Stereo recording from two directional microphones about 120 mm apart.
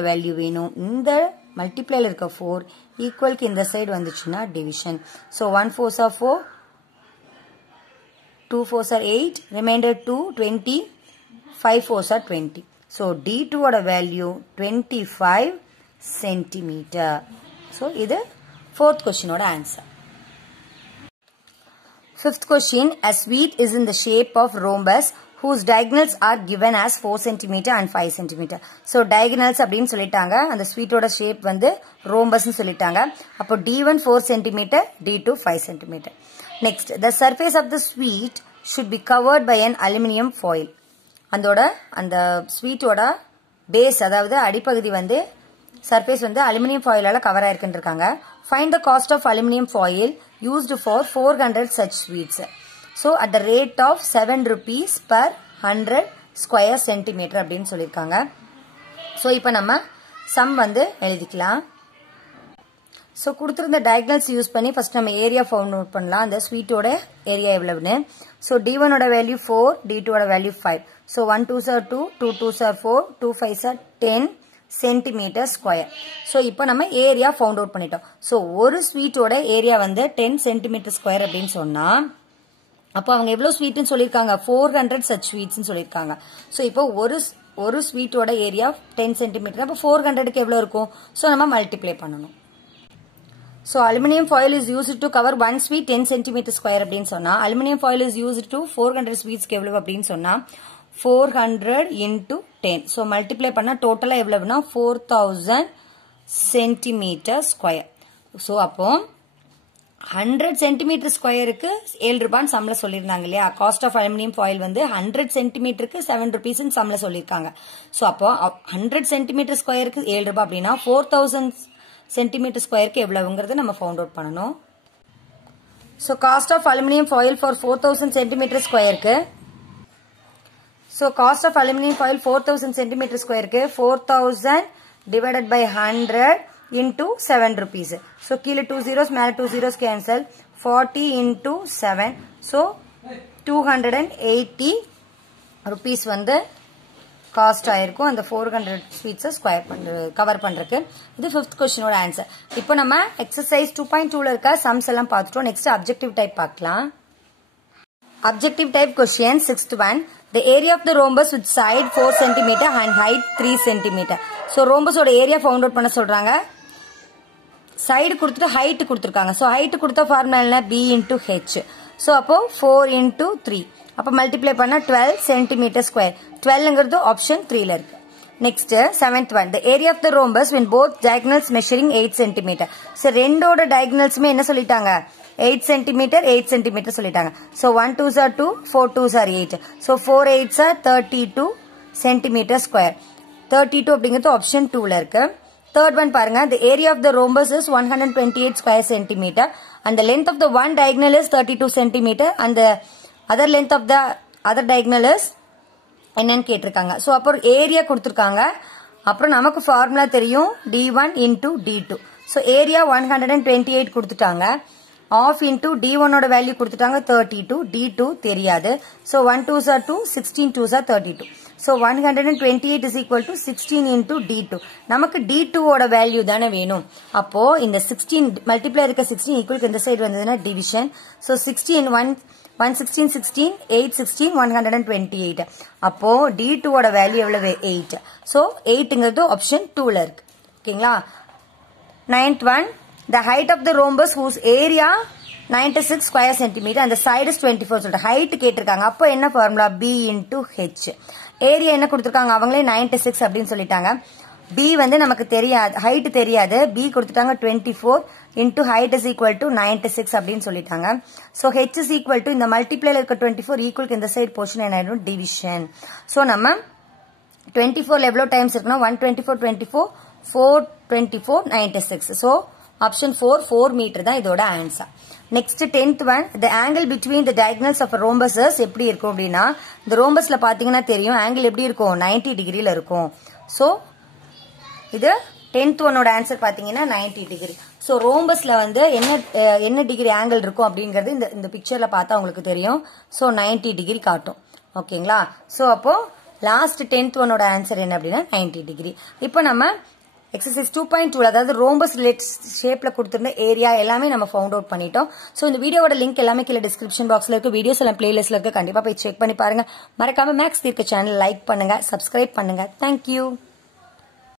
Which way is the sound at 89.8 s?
40° left (ahead or behind).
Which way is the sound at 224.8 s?
30° left (ahead or behind).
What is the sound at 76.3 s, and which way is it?
A woman's voice, 35° left (ahead or behind).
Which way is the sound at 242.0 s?
20° left (ahead or behind).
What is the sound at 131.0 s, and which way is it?
Speech, 25° left (ahead or behind).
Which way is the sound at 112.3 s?
60° left (ahead or behind).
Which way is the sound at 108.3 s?
50° left (ahead or behind).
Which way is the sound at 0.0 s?
35° left (ahead or behind).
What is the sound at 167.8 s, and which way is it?
A woman's voice, 40° left (ahead or behind).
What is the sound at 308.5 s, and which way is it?
A woman's voice, 30° left (ahead or behind).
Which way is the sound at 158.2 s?
40° left (ahead or behind).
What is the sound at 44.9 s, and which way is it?
A woman's voice, 35° left (ahead or behind).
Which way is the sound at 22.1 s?
30° left (ahead or behind).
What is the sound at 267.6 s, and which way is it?
Speech, 30° left (ahead or behind).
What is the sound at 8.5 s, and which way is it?
A woman's voice, 30° left (ahead or behind).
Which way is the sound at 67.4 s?
35° left (ahead or behind).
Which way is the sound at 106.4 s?
60° left (ahead or behind).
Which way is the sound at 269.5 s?
30° left (ahead or behind).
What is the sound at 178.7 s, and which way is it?
A woman's voice, 30° left (ahead or behind).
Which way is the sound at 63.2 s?
30° left (ahead or behind).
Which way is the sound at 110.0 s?
65° left (ahead or behind).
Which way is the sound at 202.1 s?
40° left (ahead or behind).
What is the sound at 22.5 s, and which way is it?
Speech, 30° left (ahead or behind).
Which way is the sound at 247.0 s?
35° left (ahead or behind).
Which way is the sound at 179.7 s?
35° left (ahead or behind).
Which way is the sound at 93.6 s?
30° left (ahead or behind).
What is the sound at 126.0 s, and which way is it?
Speech, 30° left (ahead or behind).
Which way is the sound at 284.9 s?
20° left (ahead or behind).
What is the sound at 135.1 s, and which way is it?
A woman's voice, 25° left (ahead or behind).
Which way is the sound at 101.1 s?
55° left (ahead or behind).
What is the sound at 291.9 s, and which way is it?
A woman's voice, 35° left (ahead or behind).